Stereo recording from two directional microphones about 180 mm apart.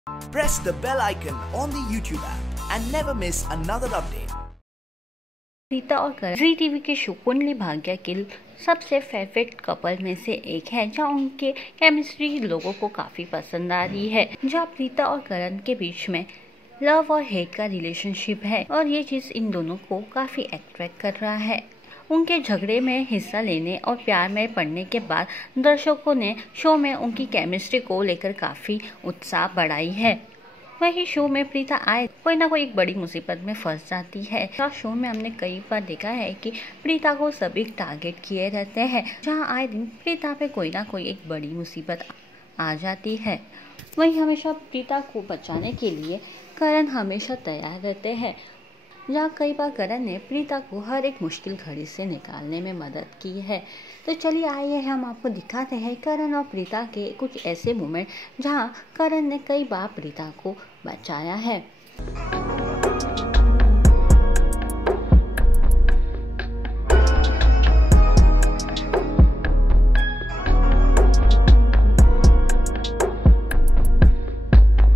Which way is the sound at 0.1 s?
Centre (ahead or behind).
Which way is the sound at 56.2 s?
15° left (ahead or behind).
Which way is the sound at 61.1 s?
25° left (ahead or behind).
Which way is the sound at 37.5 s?
10° left (ahead or behind).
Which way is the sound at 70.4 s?
10° right (ahead or behind).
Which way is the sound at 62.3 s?
10° right (ahead or behind).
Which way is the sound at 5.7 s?
10° left (ahead or behind).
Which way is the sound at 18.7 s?
10° left (ahead or behind).